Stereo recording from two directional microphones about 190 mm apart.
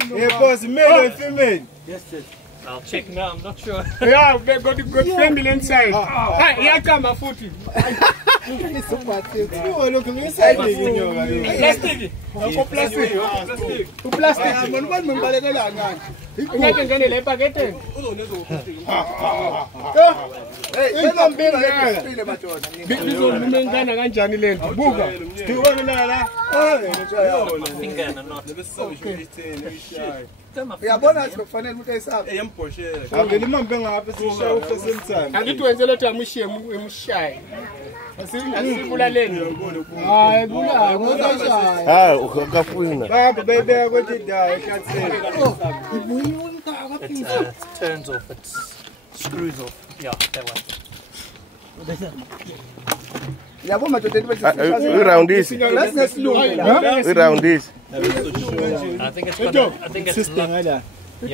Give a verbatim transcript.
Yeah, boss, male or female? Yes, yes. I'll check now, I'm not sure. Yeah, they've got a good yeah. family inside. Oh, oh, oh. Here come my foot. It's so plastic. Oh, look, inside. Plastic. Oh, plastic. Oh, plastic. I'm on one member. You can get a leper get it. Hey, I'm being there. Big people, women, and Johnny Lane. Booga. Still one another. Oh, finger and not. Yeah, bonus for fun and guys up. I am Porsche. I'm the man being happy to show for some time. And it was a lot of mushy and shy. I see, I see, Bula Lane. Ah, Bula, what are shy? Ah, Okafuina. Ah, baby, I want to die. I can't say. It uh, turns off, it screws off. Yeah, that one. Yeah, what much around this? Let's slow. Around this. I think it's. I think it's.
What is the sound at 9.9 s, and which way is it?
Speech, 30° left (ahead or behind).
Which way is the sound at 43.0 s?
50° left (ahead or behind).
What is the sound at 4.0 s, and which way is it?
A man's voice, 60° left (ahead or behind).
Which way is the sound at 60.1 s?
45° right (ahead or behind).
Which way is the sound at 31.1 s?
65° left (ahead or behind).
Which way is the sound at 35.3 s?
35° left (ahead or behind).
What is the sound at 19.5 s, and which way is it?
Speech, 40° left (ahead or behind).